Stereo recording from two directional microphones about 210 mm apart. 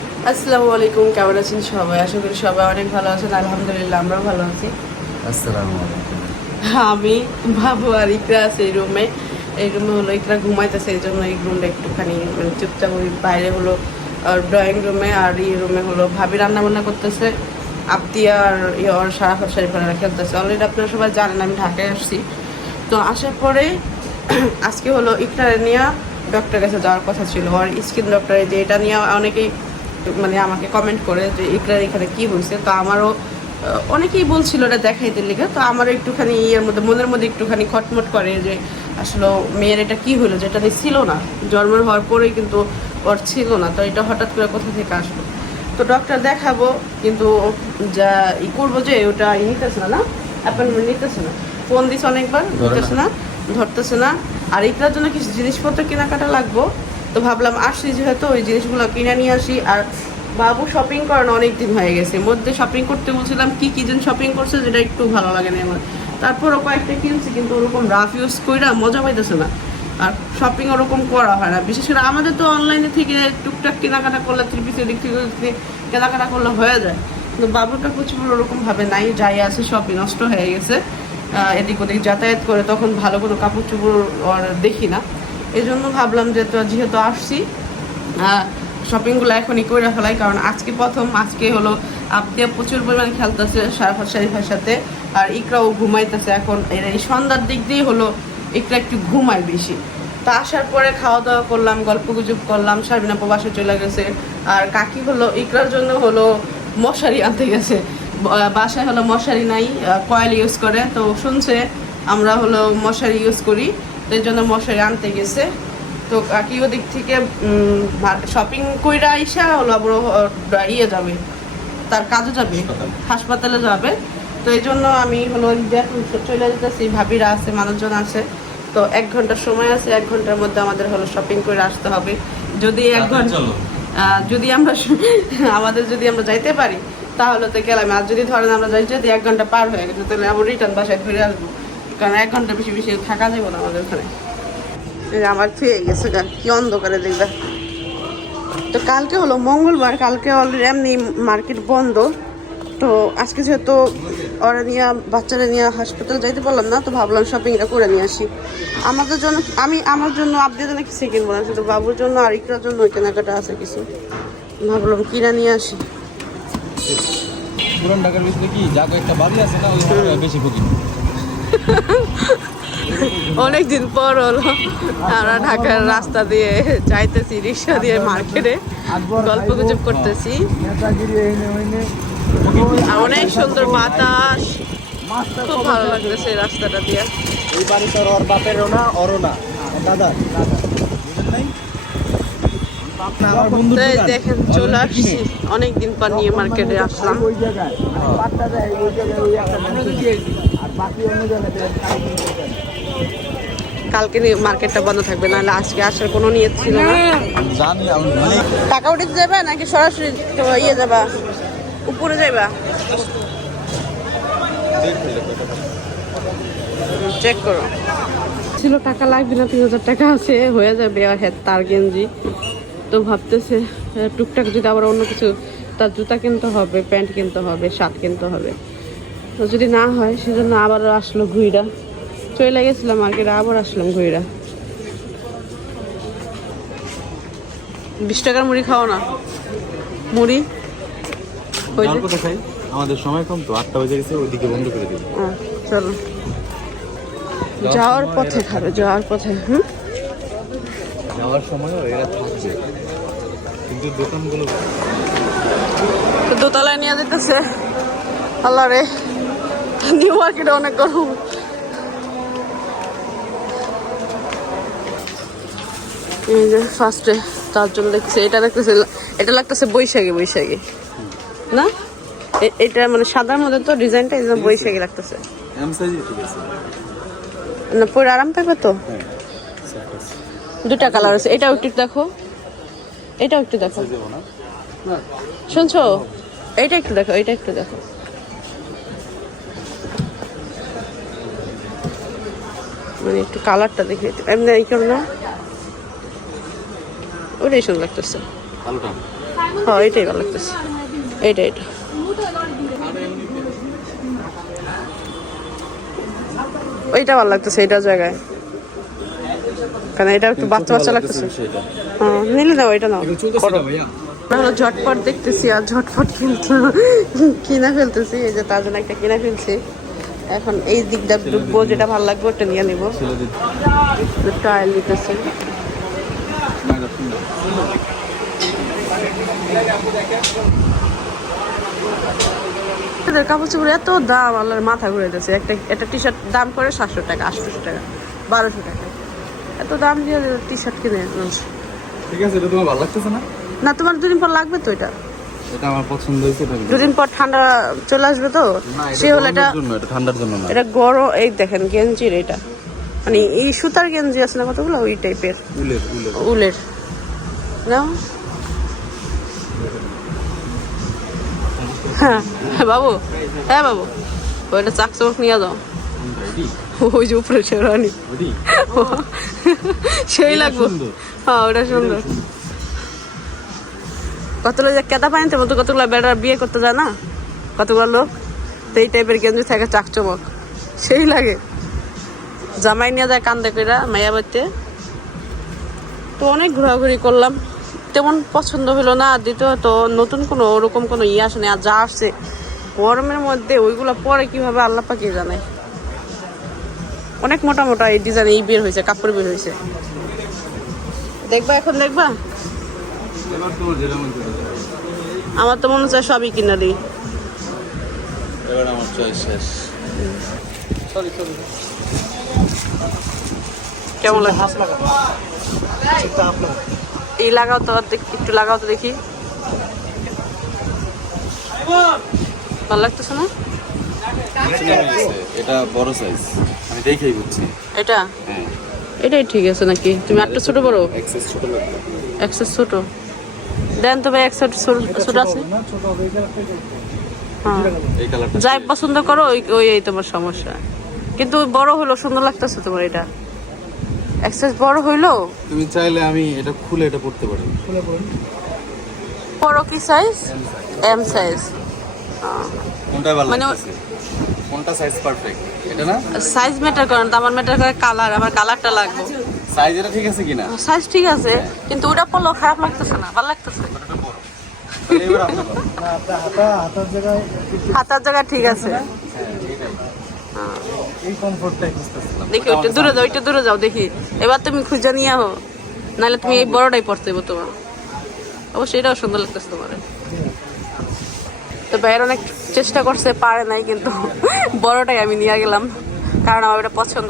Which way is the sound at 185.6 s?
Centre (ahead or behind).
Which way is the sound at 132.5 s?
5° left (ahead or behind).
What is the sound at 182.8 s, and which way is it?
Speech, 5° left (ahead or behind).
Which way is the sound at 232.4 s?
10° left (ahead or behind).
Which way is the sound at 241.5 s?
5° right (ahead or behind).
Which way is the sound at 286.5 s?
20° right (ahead or behind).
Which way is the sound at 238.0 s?
5° right (ahead or behind).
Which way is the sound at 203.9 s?
5° right (ahead or behind).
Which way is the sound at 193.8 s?
Centre (ahead or behind).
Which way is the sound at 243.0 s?
5° right (ahead or behind).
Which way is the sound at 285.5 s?
20° left (ahead or behind).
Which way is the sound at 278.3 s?
10° right (ahead or behind).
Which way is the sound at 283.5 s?
30° left (ahead or behind).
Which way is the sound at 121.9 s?
Centre (ahead or behind).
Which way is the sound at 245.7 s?
15° right (ahead or behind).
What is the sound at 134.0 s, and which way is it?
A woman's voice, 5° left (ahead or behind).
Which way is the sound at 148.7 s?
20° right (ahead or behind).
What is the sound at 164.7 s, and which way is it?
Speech, 20° right (ahead or behind).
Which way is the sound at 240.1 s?
10° right (ahead or behind).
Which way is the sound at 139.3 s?
5° left (ahead or behind).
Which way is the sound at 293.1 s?
5° right (ahead or behind).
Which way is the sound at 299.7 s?
10° right (ahead or behind).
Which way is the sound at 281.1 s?
10° right (ahead or behind).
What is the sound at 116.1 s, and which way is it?
A woman's voice, centre (ahead or behind).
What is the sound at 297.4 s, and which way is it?
Speech, centre (ahead or behind).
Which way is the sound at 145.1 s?
10° right (ahead or behind).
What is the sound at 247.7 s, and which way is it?
Speech, 5° right (ahead or behind).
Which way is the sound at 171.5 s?
Centre (ahead or behind).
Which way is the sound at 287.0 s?
Centre (ahead or behind).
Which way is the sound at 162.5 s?
20° right (ahead or behind).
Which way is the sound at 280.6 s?
20° right (ahead or behind).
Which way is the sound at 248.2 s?
15° right (ahead or behind).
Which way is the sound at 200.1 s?
50° right (ahead or behind).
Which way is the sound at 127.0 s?
5° left (ahead or behind).